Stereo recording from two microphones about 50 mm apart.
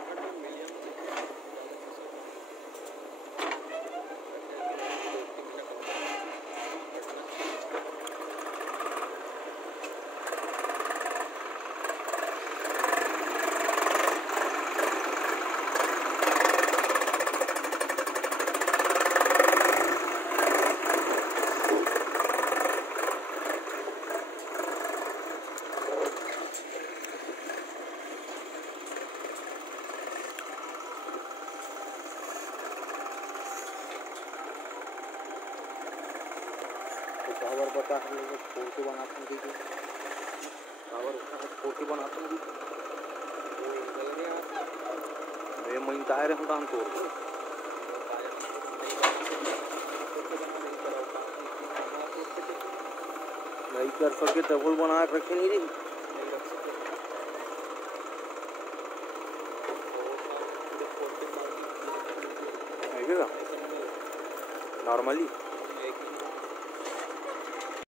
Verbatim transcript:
power बता हम लोग फोर्टी बनाते हैं कि पावर फोर्टी बनाते हैं वे मैं टायर हम काम तोड़ नहीं कर सके टेबल बना के रखे नहीं रही नॉर्मली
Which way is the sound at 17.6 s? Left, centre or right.
Centre.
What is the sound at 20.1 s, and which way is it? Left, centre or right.
Vehicle, left.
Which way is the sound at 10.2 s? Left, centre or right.
Right.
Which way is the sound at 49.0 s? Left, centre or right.
Left.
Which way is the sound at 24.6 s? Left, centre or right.
Left.